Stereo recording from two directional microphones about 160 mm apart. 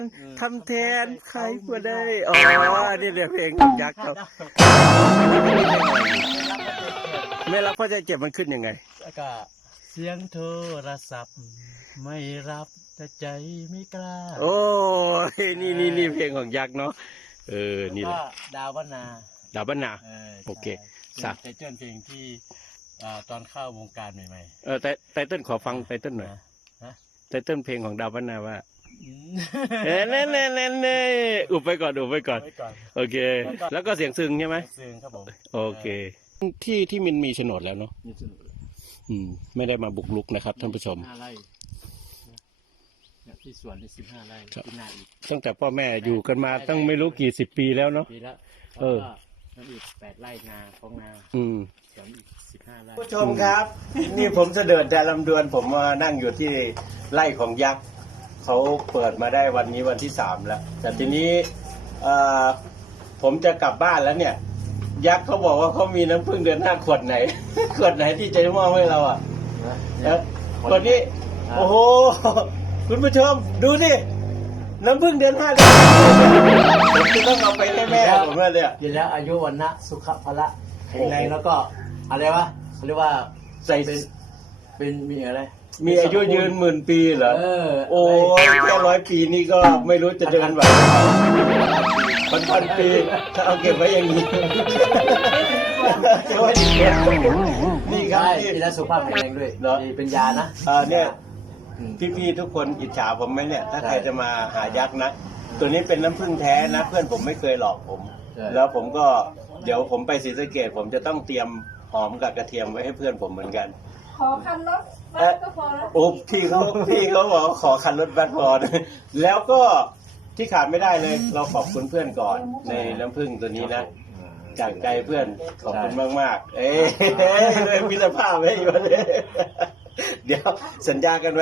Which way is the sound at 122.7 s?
15° left (ahead or behind).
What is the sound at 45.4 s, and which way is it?
A man's voice, 75° right (ahead or behind).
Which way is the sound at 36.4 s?
50° right (ahead or behind).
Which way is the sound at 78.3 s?
20° left (ahead or behind).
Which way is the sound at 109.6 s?
15° left (ahead or behind).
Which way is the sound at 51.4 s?
90° right.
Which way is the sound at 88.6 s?
15° left (ahead or behind).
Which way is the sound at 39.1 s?
55° right (ahead or behind).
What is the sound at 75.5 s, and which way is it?
Music, centre (ahead or behind).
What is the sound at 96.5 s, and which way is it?
Music, centre (ahead or behind).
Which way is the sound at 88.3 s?
Centre (ahead or behind).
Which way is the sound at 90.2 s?
25° right (ahead or behind).